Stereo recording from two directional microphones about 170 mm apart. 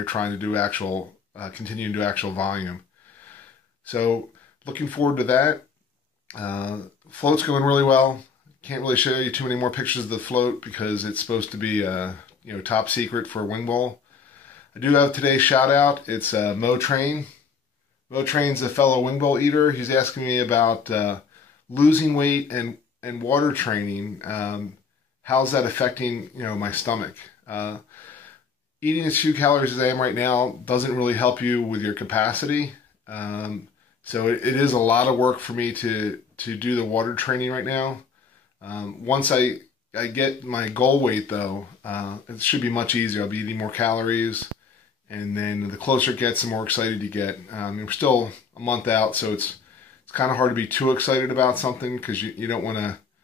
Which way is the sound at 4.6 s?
10° left (ahead or behind).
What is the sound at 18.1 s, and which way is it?
Speech, 15° left (ahead or behind).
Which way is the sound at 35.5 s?
10° left (ahead or behind).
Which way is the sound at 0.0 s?
10° left (ahead or behind).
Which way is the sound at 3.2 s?
10° left (ahead or behind).